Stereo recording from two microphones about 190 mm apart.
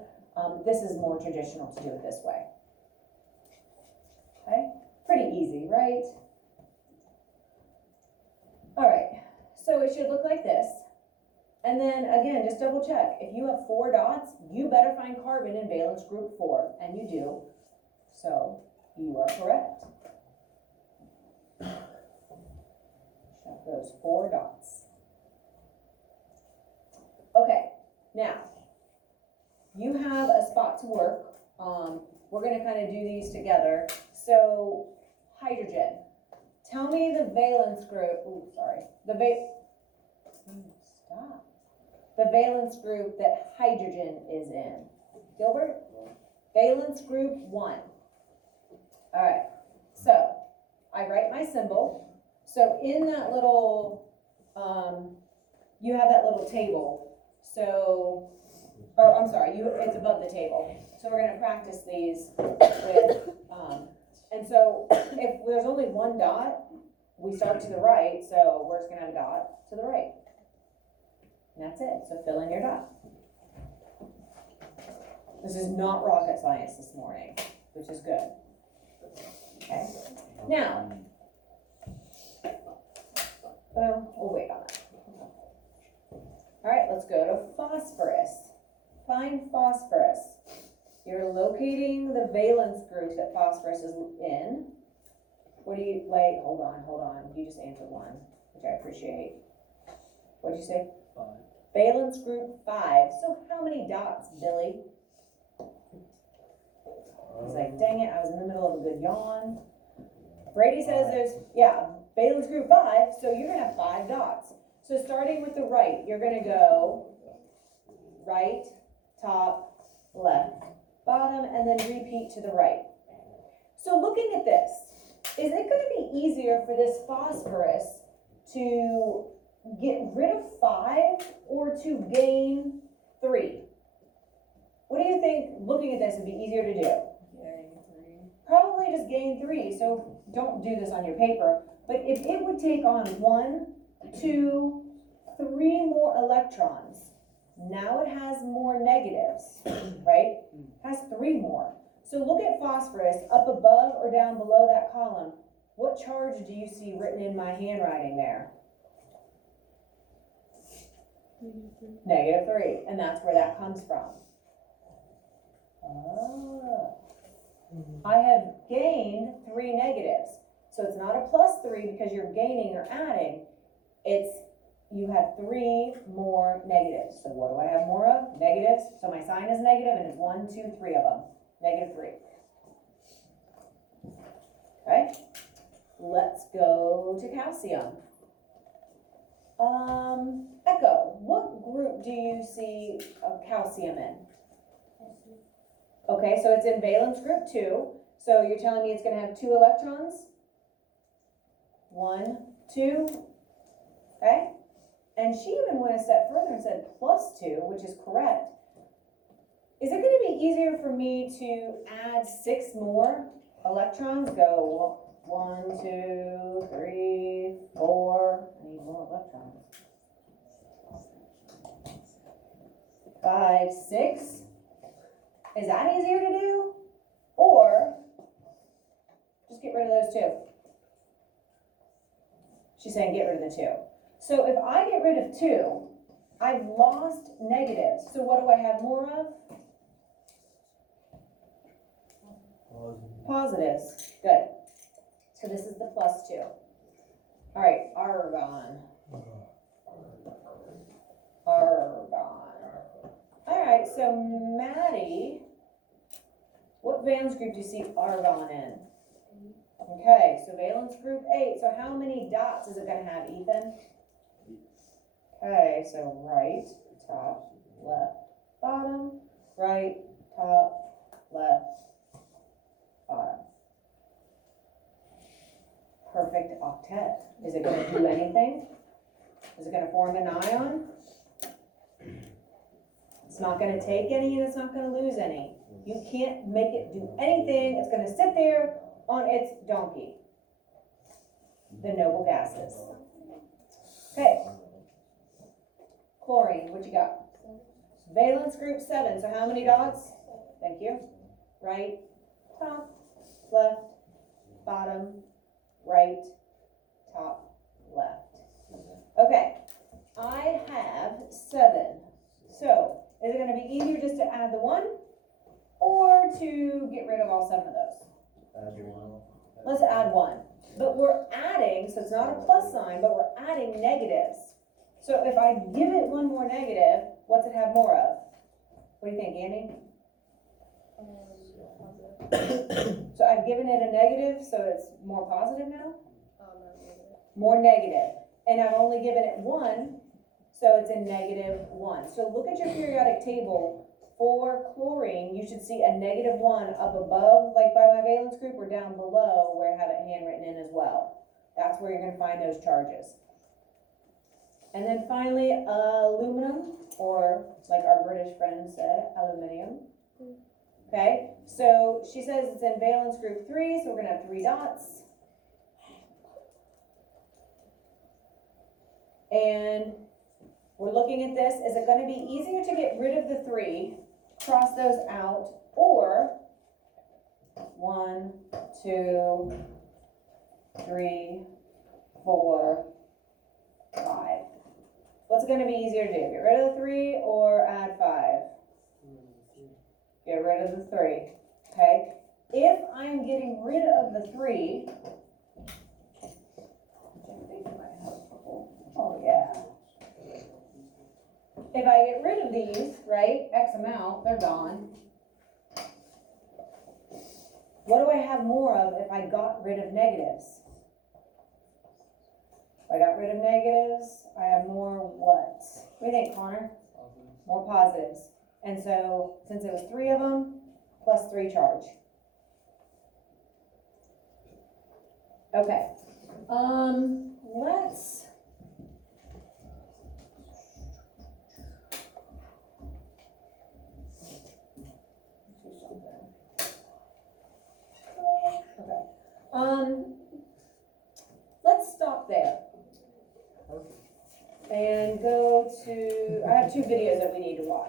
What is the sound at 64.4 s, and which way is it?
Speech, 35° left (ahead or behind).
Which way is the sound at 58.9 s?
30° left (ahead or behind).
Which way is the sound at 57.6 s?
30° left (ahead or behind).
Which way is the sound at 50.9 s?
35° left (ahead or behind).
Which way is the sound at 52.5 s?
30° left (ahead or behind).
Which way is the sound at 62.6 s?
25° left (ahead or behind).